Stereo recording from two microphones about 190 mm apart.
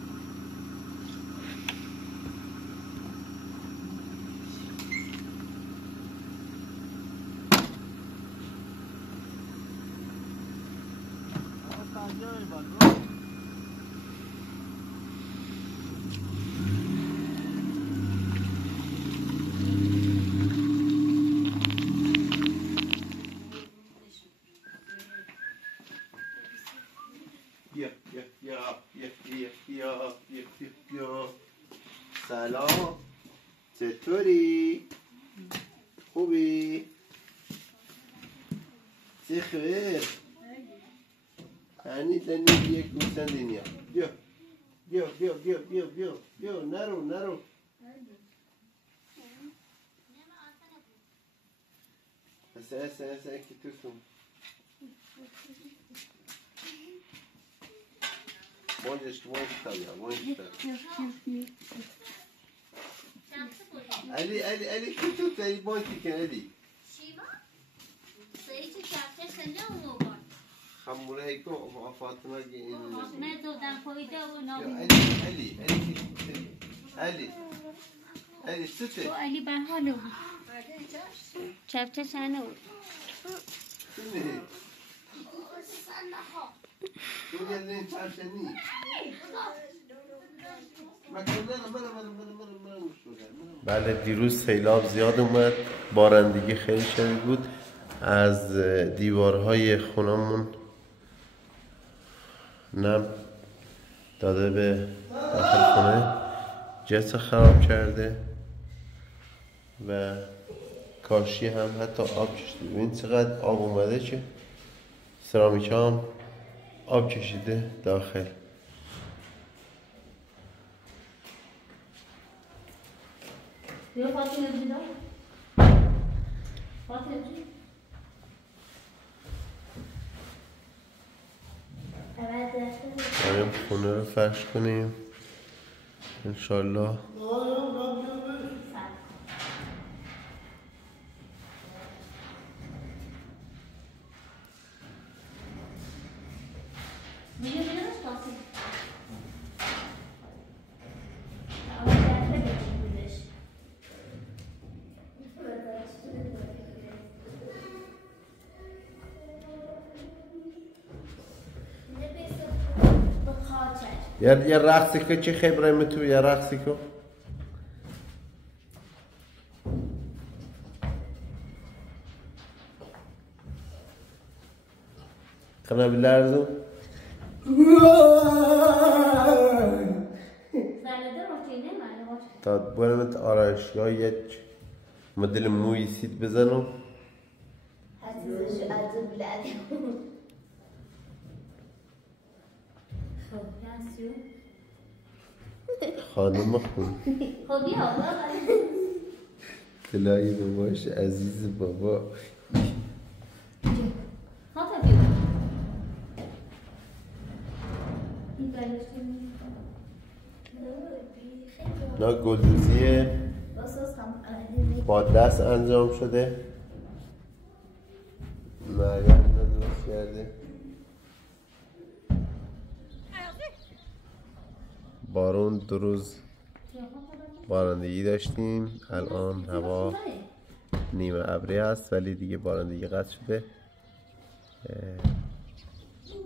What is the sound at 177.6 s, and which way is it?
Music, 5° left (ahead or behind).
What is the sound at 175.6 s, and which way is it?
A man's voice, 10° left (ahead or behind).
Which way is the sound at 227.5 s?
Centre (ahead or behind).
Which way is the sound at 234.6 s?
5° right (ahead or behind).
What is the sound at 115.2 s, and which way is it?
A man's voice, 5° left (ahead or behind).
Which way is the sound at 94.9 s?
5° left (ahead or behind).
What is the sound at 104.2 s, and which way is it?
A man's voice, 5° left (ahead or behind).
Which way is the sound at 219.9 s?
15° left (ahead or behind).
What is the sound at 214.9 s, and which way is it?
A man's voice, 10° left (ahead or behind).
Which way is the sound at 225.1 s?
Centre (ahead or behind).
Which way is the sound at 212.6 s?
10° left (ahead or behind).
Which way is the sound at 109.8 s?
Centre (ahead or behind).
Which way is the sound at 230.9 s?
10° right (ahead or behind).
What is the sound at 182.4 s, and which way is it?
A man's voice, 15° left (ahead or behind).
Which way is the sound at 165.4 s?
5° left (ahead or behind).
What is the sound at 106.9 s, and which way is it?
A man's voice, 5° left (ahead or behind).